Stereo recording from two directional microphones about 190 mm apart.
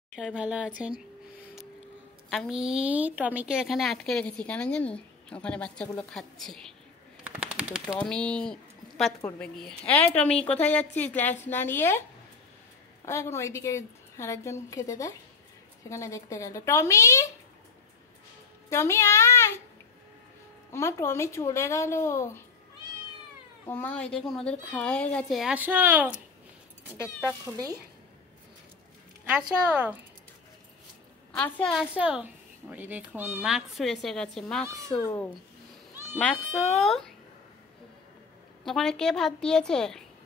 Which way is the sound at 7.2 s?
5° right (ahead or behind).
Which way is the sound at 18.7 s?
15° left (ahead or behind).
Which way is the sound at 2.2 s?
Centre (ahead or behind).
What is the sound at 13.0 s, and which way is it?
A woman's voice, 15° left (ahead or behind).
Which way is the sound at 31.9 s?
5° right (ahead or behind).